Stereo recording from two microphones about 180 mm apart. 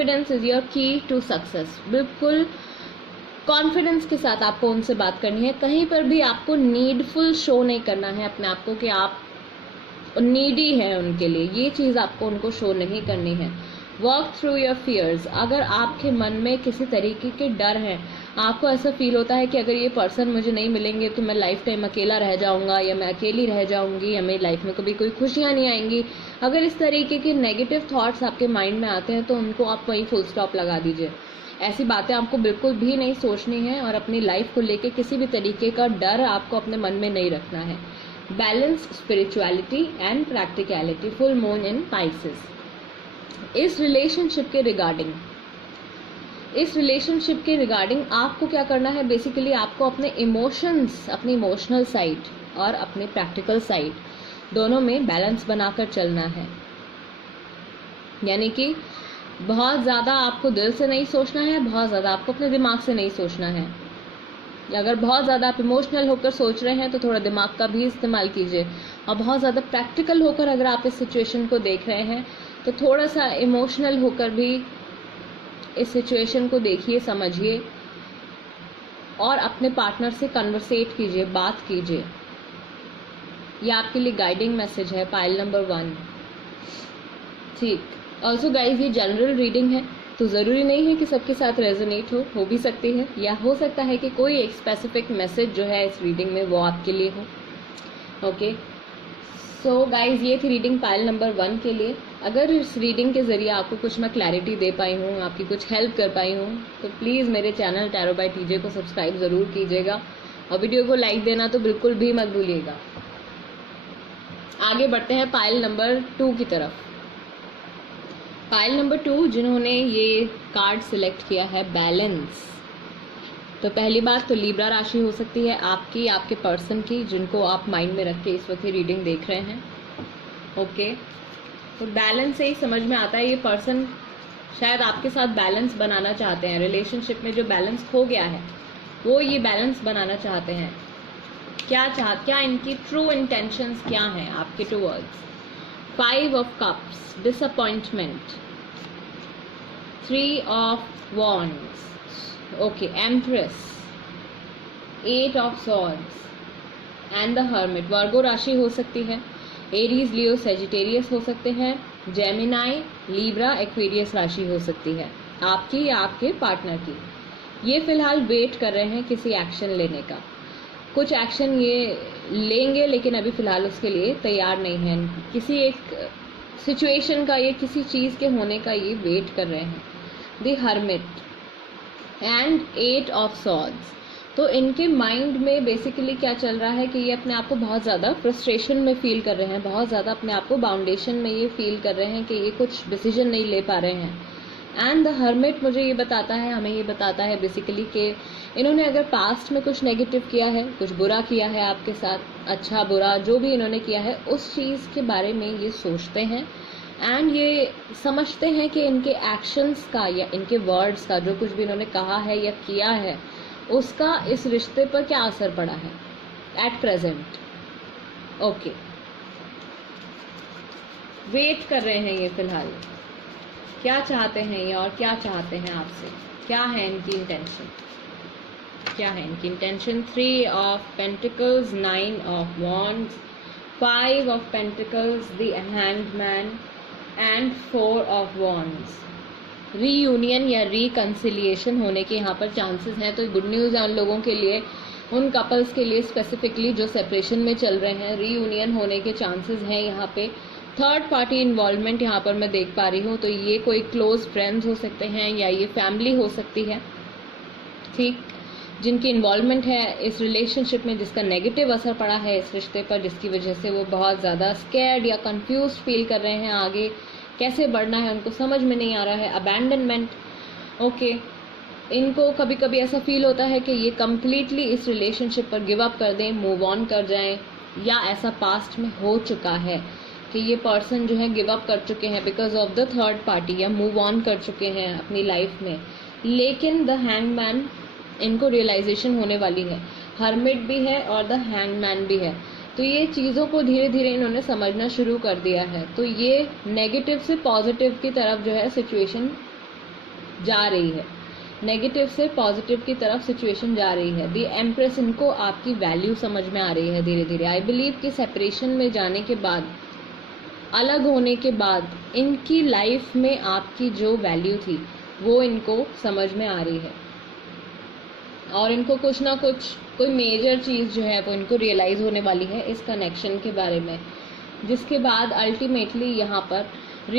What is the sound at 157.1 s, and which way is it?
A woman's voice, 30° left (ahead or behind).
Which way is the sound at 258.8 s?
30° left (ahead or behind).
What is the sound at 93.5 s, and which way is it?
A woman's voice, 25° left (ahead or behind).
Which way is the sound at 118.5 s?
30° left (ahead or behind).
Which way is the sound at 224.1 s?
40° left (ahead or behind).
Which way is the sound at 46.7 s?
25° left (ahead or behind).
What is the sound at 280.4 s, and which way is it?
A woman's voice, 30° left (ahead or behind).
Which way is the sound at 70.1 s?
25° left (ahead or behind).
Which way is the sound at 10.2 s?
25° left (ahead or behind).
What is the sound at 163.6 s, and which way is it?
A woman's voice, 30° left (ahead or behind).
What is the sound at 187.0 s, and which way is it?
A woman's voice, 25° left (ahead or behind).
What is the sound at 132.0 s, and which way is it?
A woman's voice, 40° left (ahead or behind).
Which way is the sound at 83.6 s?
25° left (ahead or behind).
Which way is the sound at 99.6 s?
30° left (ahead or behind).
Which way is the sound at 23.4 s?
25° left (ahead or behind).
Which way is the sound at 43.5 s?
25° left (ahead or behind).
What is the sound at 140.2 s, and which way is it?
A woman's voice, 40° left (ahead or behind).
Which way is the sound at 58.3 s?
25° left (ahead or behind).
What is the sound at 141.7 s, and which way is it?
A woman's voice, 40° left (ahead or behind).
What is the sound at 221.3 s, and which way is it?
A woman's voice, 45° left (ahead or behind).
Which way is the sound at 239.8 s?
30° left (ahead or behind).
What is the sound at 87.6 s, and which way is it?
A woman's voice, 25° left (ahead or behind).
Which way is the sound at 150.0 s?
30° left (ahead or behind).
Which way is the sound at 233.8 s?
40° left (ahead or behind).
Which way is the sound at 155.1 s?
35° left (ahead or behind).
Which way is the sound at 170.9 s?
25° left (ahead or behind).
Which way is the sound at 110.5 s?
25° left (ahead or behind).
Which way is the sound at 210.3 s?
25° left (ahead or behind).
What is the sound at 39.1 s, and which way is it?
A woman's voice, 25° left (ahead or behind).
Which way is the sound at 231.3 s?
35° left (ahead or behind).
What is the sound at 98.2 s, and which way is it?
A woman's voice, 30° left (ahead or behind).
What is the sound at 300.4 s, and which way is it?
A woman's voice, 30° left (ahead or behind).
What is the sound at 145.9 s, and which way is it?
A woman's voice, 35° left (ahead or behind).